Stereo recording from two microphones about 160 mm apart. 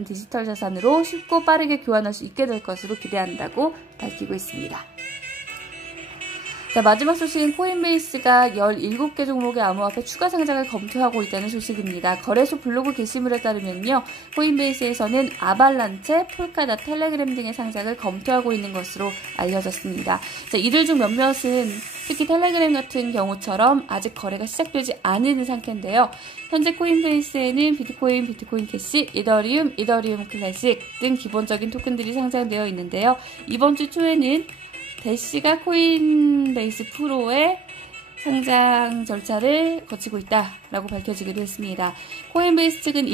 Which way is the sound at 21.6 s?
35° right (ahead or behind).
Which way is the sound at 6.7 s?
30° right (ahead or behind).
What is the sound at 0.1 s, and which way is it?
A woman's voice, 20° right (ahead or behind).